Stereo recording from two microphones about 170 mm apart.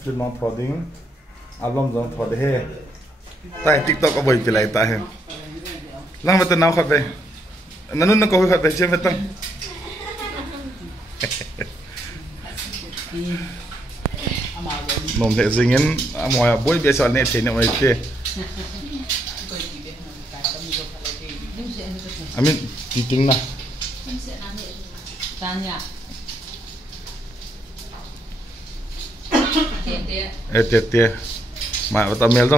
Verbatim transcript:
Trên mong thọ tiếng album giống thọ thế tại TikTok có bảy chỉ lại tại hen lăng về tên nào khát về nó nó có khát về trên về tăng nôm thể dingin mọi buổi bây giờ này thì nó mới thế Amin tiếng nào eh tiệt tiệt mà tao mail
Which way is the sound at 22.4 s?
20° left (ahead or behind).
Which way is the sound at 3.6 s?
15° left (ahead or behind).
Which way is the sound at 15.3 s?
5° left (ahead or behind).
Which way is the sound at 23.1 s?
30° left (ahead or behind).